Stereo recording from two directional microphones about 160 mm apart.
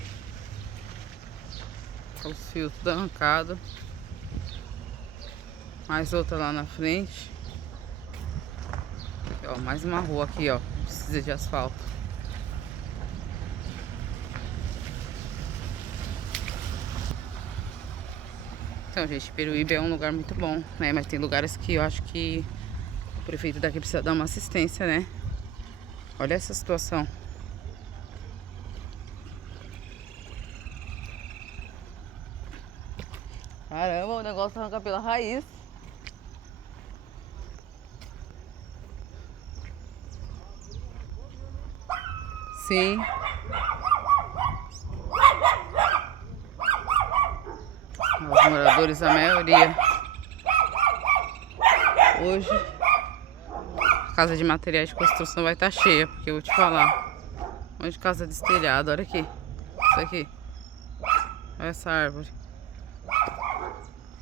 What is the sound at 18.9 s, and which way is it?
Speech, 20° left (ahead or behind).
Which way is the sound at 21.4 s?
30° left (ahead or behind).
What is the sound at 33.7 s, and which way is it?
Speech, 40° left (ahead or behind).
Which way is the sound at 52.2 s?
50° left (ahead or behind).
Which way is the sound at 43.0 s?
30° right (ahead or behind).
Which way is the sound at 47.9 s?
40° right (ahead or behind).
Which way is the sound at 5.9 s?
20° left (ahead or behind).